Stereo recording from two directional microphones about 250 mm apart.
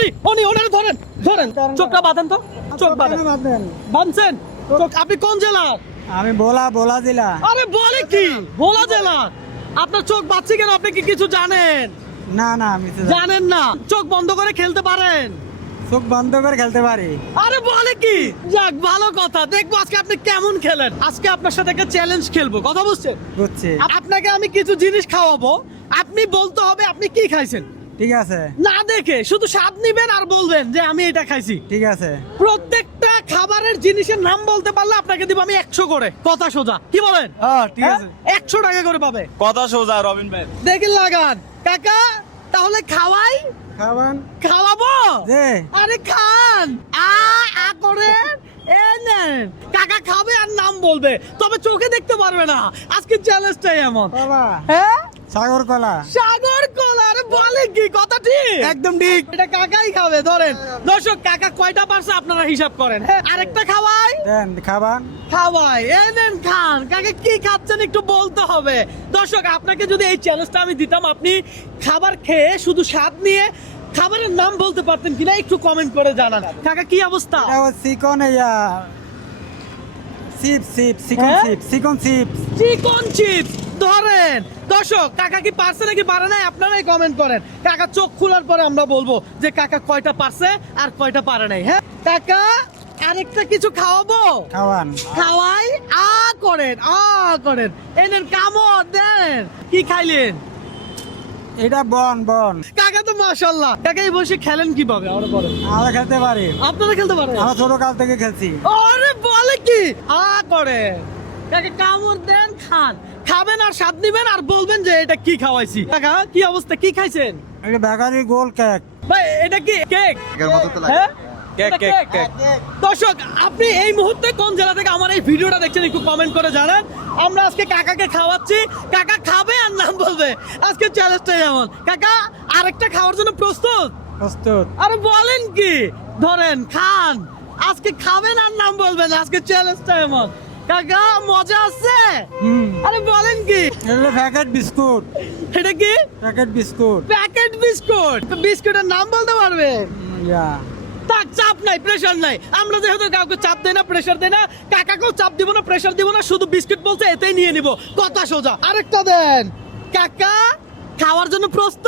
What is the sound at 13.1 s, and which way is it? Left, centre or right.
Speech, right.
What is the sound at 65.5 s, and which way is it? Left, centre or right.
A woman's voice, right.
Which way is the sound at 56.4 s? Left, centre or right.
Right.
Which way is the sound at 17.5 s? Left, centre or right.
Right.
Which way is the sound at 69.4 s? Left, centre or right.
Right.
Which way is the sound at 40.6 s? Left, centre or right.
Right.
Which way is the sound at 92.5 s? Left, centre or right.
Right.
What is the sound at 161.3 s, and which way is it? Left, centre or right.
Speech, right.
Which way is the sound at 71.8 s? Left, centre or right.
Right.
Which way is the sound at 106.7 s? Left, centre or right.
Right.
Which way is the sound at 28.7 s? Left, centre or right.
Right.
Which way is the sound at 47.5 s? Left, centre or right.
Right.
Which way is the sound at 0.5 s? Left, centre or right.
Right.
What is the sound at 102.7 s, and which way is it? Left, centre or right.
Speech, right.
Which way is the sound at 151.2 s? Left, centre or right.
Right.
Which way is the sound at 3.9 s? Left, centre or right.
Centre.